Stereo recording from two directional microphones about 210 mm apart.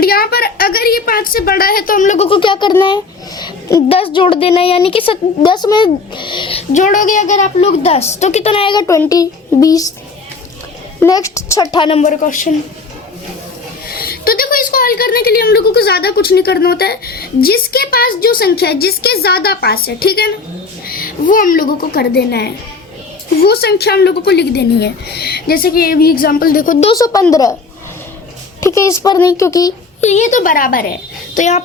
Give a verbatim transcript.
यहाँ पर अगर ये पाँच से बड़ा है तो हम लोगों को क्या करना है, दस जोड़ देना है, यानी कि दस में जोड़ोगे अगर आप लोग दस तो कितना आएगा, ट्वेंटी, बीस। नेक्स्ट छठा नंबर क्वेश्चन। तो देखो इसको हल करने के लिए हम लोगों को ज्यादा कुछ नहीं करना होता है, जिसके पास जो संख्या है, जिसके ज्यादा पास है, ठीक है ना, वो हम लोगों को कर देना है, वो संख्या हम लोगों को लिख देनी है। जैसे कि ये भी एग्जांपल देखो, दो सौ पंद्रह, ठीक है, इस पर नहीं क्योंकि ये तो बराबर है, तो यहाँ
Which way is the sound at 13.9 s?
45° left (ahead or behind).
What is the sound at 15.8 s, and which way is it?
A woman's voice, 50° left (ahead or behind).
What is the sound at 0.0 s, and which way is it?
A woman's voice, 45° left (ahead or behind).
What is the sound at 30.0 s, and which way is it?
A woman's voice, 35° left (ahead or behind).